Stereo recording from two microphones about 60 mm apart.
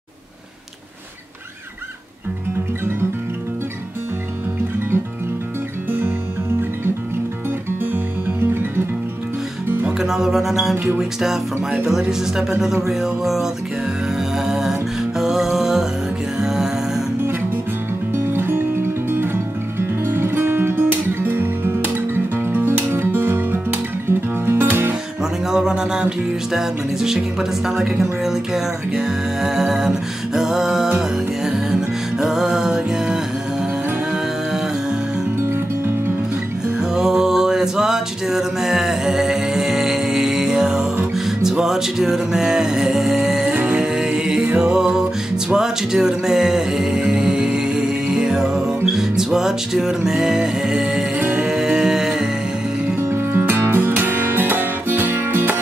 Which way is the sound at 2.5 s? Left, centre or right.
Right.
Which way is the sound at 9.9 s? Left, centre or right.
Centre.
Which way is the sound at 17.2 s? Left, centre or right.
Right.